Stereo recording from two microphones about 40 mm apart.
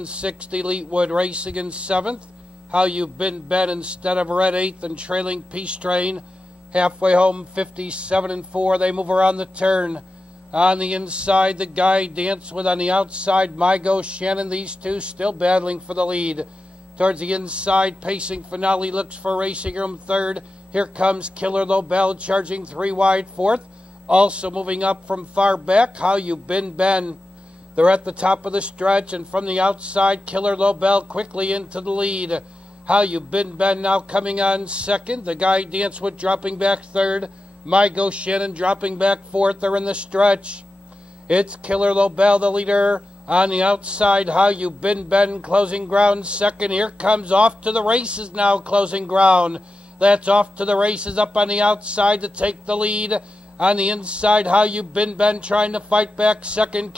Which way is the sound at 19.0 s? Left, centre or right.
Right.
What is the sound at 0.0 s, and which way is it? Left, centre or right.
A man's voice, right.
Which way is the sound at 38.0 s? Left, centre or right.
Right.